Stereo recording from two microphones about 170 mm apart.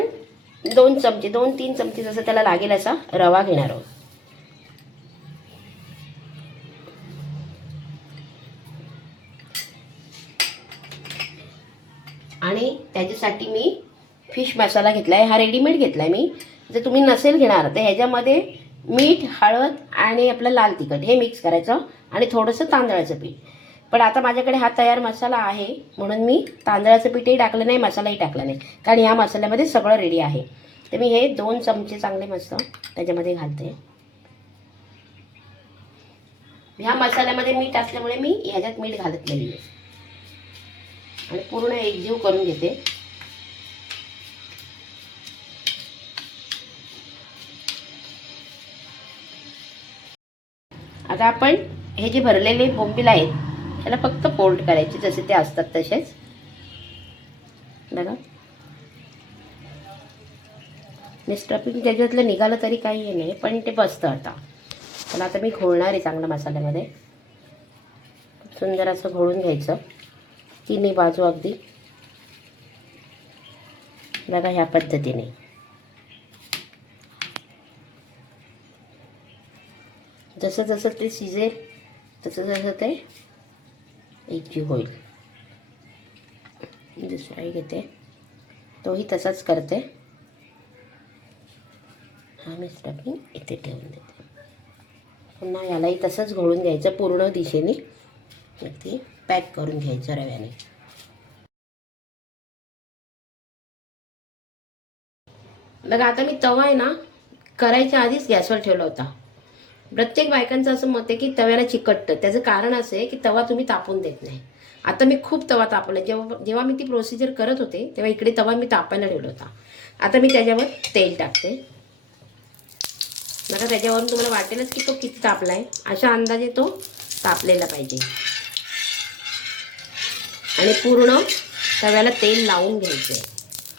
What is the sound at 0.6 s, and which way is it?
A woman's voice, centre (ahead or behind).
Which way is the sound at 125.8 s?
70° left (ahead or behind).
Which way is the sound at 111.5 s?
60° left (ahead or behind).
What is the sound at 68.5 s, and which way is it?
A woman's voice, 10° left (ahead or behind).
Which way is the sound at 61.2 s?
25° left (ahead or behind).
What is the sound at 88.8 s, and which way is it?
A woman's voice, 20° left (ahead or behind).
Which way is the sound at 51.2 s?
15° left (ahead or behind).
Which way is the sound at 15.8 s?
20° left (ahead or behind).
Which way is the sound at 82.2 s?
40° left (ahead or behind).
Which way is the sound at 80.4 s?
25° left (ahead or behind).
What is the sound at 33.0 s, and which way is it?
Speech, 10° left (ahead or behind).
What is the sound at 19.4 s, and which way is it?
A woman's voice, 15° left (ahead or behind).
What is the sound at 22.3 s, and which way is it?
Speech, 10° left (ahead or behind).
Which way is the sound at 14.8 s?
35° left (ahead or behind).